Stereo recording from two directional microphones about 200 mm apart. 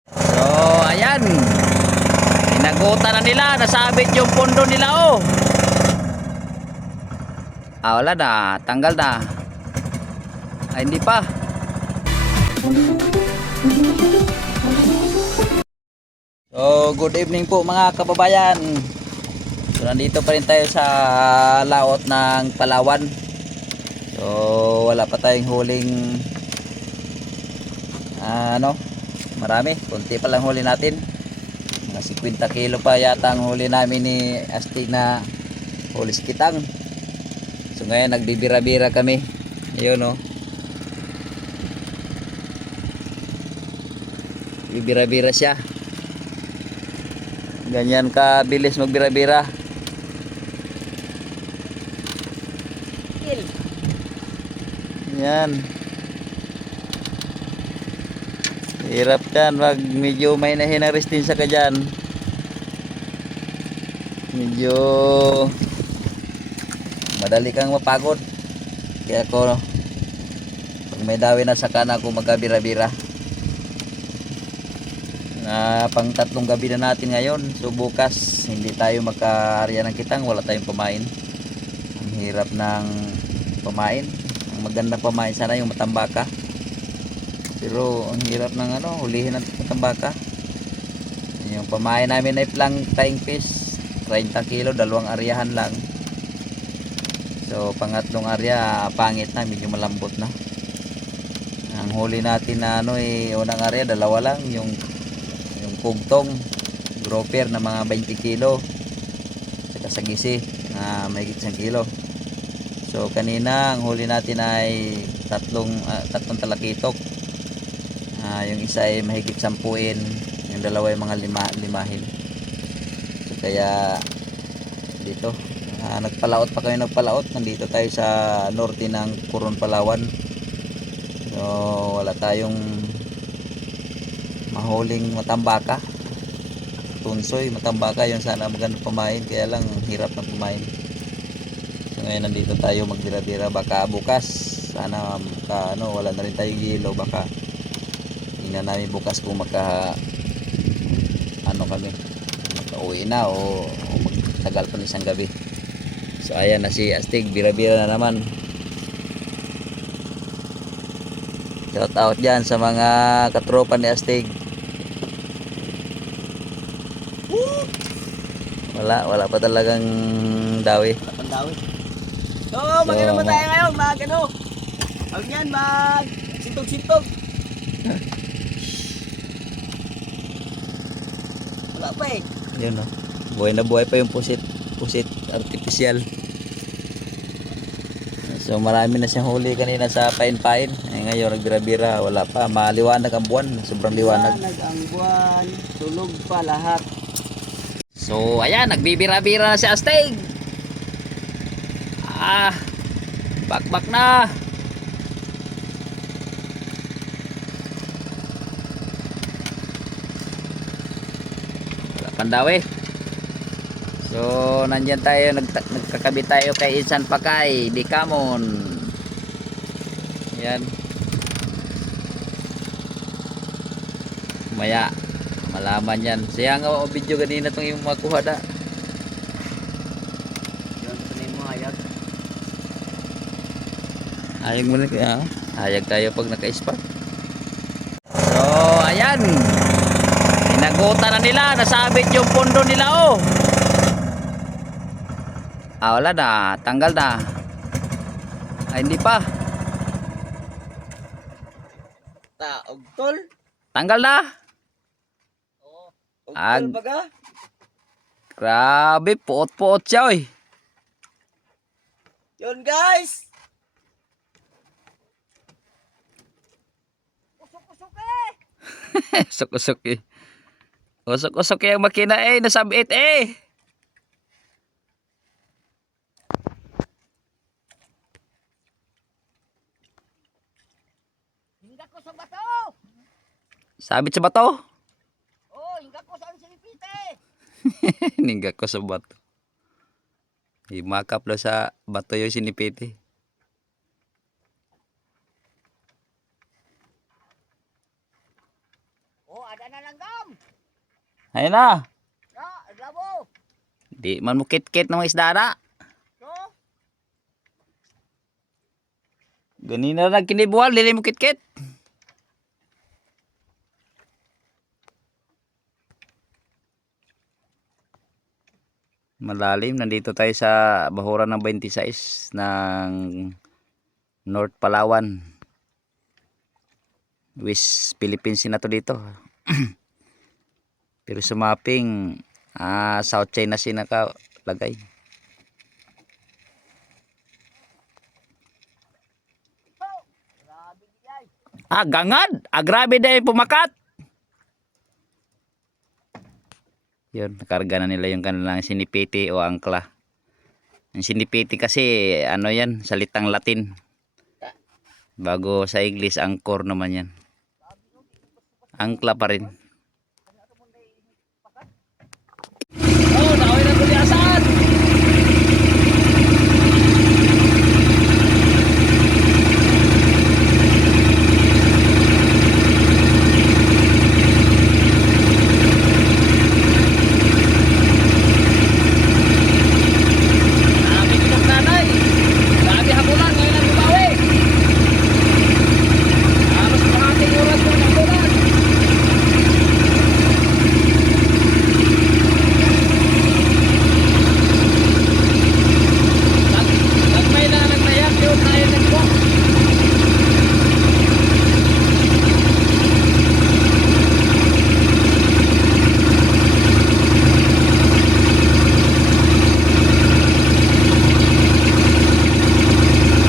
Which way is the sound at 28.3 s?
10° left (ahead or behind).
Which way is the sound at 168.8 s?
10° left (ahead or behind).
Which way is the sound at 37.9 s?
25° left (ahead or behind).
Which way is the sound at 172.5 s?
Centre (ahead or behind).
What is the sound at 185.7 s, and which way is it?
Speech, 55° left (ahead or behind).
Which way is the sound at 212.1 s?
10° left (ahead or behind).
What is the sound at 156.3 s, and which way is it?
Speech, 40° left (ahead or behind).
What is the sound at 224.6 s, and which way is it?
Speech, 5° left (ahead or behind).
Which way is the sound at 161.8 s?
Centre (ahead or behind).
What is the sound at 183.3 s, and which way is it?
Speech, 30° left (ahead or behind).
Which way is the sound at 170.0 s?
25° left (ahead or behind).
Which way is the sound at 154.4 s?
25° left (ahead or behind).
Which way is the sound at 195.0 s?
50° right (ahead or behind).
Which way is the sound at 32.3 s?
10° left (ahead or behind).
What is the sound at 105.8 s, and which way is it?
Speech, 10° left (ahead or behind).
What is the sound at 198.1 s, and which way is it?
Speech, 5° left (ahead or behind).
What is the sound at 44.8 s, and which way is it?
Speech, 35° left (ahead or behind).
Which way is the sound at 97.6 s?
10° left (ahead or behind).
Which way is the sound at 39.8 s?
40° left (ahead or behind).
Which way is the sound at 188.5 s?
20° left (ahead or behind).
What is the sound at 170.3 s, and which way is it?
Speech, 5° left (ahead or behind).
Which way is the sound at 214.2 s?
10° left (ahead or behind).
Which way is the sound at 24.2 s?
10° left (ahead or behind).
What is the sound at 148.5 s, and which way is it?
Speech, 15° left (ahead or behind).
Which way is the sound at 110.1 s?
10° left (ahead or behind).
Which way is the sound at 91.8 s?
10° left (ahead or behind).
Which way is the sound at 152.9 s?
20° left (ahead or behind).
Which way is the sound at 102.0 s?
10° left (ahead or behind).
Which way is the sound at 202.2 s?
5° left (ahead or behind).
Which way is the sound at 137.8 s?
15° left (ahead or behind).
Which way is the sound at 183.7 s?
30° left (ahead or behind).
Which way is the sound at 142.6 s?
20° left (ahead or behind).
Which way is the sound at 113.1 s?
10° left (ahead or behind).